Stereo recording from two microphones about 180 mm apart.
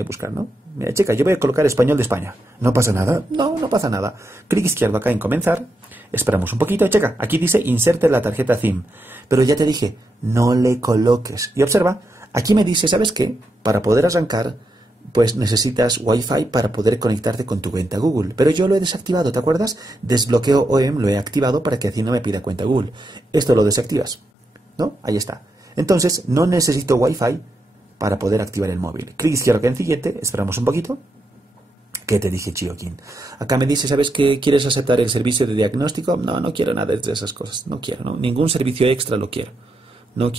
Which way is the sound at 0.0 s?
15° right (ahead or behind).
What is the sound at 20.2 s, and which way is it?
Speech, 20° right (ahead or behind).